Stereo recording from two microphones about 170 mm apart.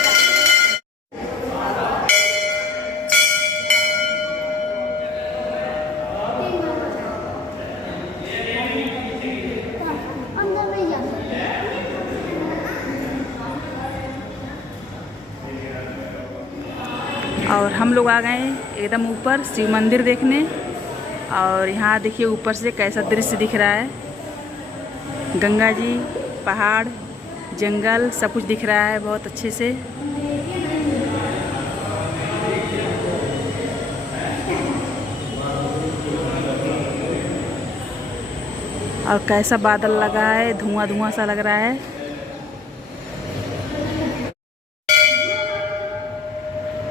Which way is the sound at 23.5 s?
10° right (ahead or behind).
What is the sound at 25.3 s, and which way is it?
Speech, 15° right (ahead or behind).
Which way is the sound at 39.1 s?
15° right (ahead or behind).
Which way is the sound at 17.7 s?
10° right (ahead or behind).